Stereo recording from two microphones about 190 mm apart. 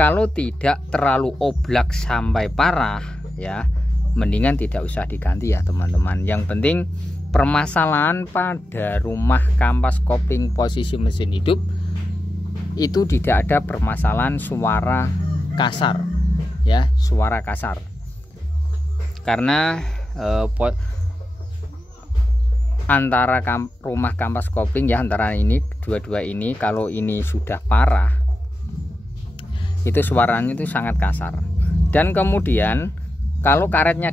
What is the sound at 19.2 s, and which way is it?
Speech, 5° left (ahead or behind).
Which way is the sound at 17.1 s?
10° left (ahead or behind).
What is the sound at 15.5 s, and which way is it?
Speech, 25° left (ahead or behind).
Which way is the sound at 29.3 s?
25° left (ahead or behind).